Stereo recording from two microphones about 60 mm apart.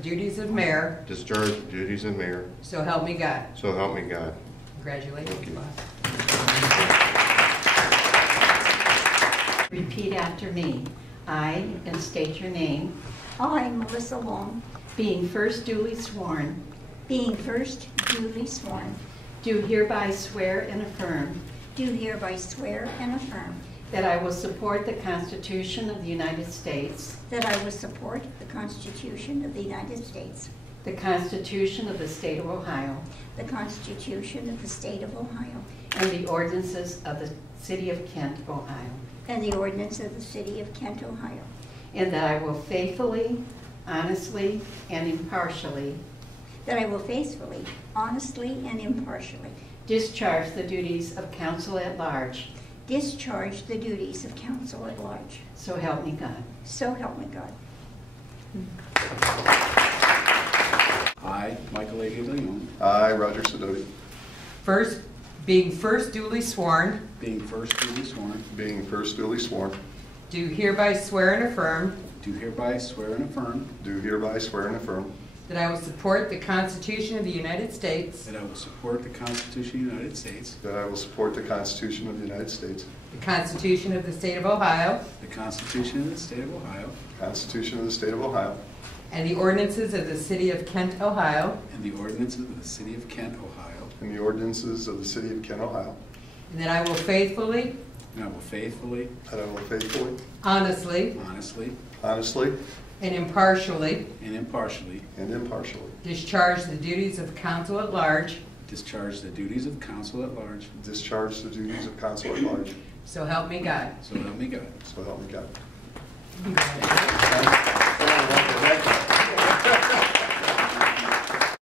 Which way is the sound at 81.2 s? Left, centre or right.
Centre.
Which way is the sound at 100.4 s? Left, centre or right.
Centre.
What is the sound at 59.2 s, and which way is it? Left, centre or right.
Applause, left.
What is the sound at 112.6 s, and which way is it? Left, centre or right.
A woman's voice, centre.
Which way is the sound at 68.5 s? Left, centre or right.
Centre.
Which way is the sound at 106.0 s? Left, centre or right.
Centre.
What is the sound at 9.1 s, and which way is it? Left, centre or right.
Applause, left.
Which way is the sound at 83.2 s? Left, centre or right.
Centre.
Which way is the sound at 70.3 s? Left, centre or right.
Centre.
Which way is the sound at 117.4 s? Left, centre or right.
Left.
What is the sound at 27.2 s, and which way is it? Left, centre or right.
A woman's voice, left.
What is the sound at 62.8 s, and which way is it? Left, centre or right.
Speech, centre.